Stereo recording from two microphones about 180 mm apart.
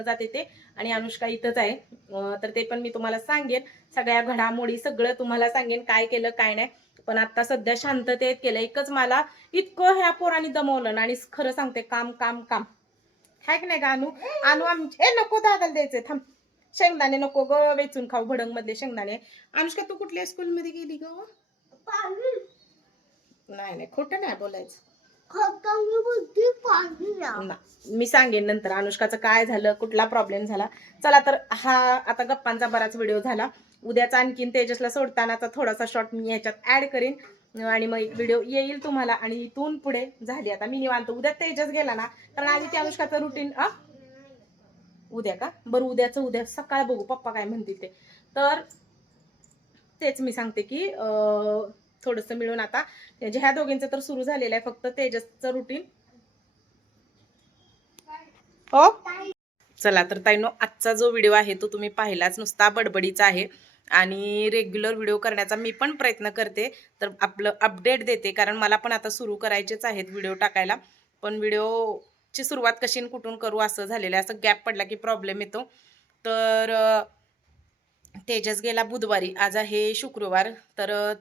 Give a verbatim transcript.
जाते ते आणि अनुष्का इथंच आहे, तर ते पण मी तुम्हाला सांगेन, सगळ्या घडामोडी सगळं तुम्हाला सांगेन, काय केलं काय नाही. पण आता सध्या शांततेत केलं. एकच मला इतकं ह्या पोरांनी दमवलं ना, आणि खरं सांगते काम काम काम हाय की नाही का अनु? अनु आमचे नको दादाला द्यायचे, थांब शेंगदाणे नको ग, वेचून खाऊ भडंग मधले शेंगदाणे. अनुष्का तू कुठल्या स्कूल मध्ये गेली ग? नाही नाही खोटं नाही बोलायचं, मी सांगेन नंतर अनुष्काचं काय झालं, कुठला प्रॉब्लेम झाला. चला तर हा आता गप्पांचा बराच व्हिडिओ झाला. उद्याचा आणखीन तेजसला सोडतानाचा थोडासा शॉर्ट मी याच्यात ऍड करेन आणि मग एक व्हिडिओ येईल तुम्हाला. आणि इथून पुढे झाली आता मी निवांत. उद्या तेजस गेला ना, कारण आधी ते अनुष्काचं रुटीन अ उद्या का बरं उद्याचं उद्या सकाळ बघू पप्पा काय म्हणतील ते. तर तेच मी सांगते की थोडंसं मिळून आता म्हणजे ह्या दोघींचं तर सुरू झालेलं आहे, फक्त तेजसचं रुटीन. हो चला तर ताईनो, आजचा जो व्हिडिओ आहे तो तुम्ही पाहिलाच, नुसता बडबडीचा आहे आणि रेग्युलर व्हिडिओ करण्याचा मी पण प्रयत्न करते, तर आपलं अपडेट देते, कारण मला पण आता सुरू करायचेच आहेत व्हिडिओ टाकायला. पण व्हिडिओची सुरुवात कशी कुठून करू असं झालेलं आहे, असं गॅप पडला की प्रॉब्लेम येतो. तर तेजस गेला बुधवारी, आज आहे शुक्रवार, तर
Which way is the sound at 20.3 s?
55° left (ahead or behind).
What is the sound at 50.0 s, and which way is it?
A woman's voice, 20° left (ahead or behind).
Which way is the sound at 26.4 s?
35° right (ahead or behind).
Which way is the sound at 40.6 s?
15° left (ahead or behind).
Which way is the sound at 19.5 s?
40° left (ahead or behind).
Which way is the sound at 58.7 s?
5° right (ahead or behind).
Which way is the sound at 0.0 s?
20° left (ahead or behind).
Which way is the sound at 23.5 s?
50° left (ahead or behind).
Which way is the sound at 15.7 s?
10° left (ahead or behind).